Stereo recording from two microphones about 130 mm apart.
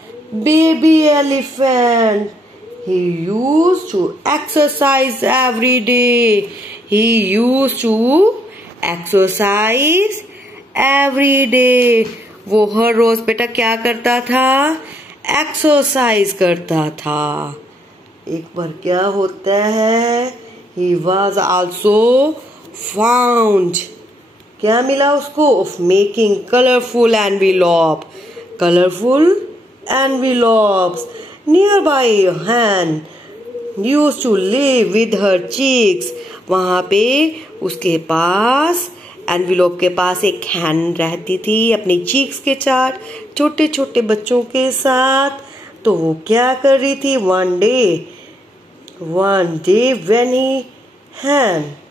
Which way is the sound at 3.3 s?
25° right (ahead or behind).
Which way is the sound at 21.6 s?
15° right (ahead or behind).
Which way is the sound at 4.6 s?
15° right (ahead or behind).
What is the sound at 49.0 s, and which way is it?
Speech, 10° right (ahead or behind).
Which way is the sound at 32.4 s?
35° right (ahead or behind).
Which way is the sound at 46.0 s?
30° right (ahead or behind).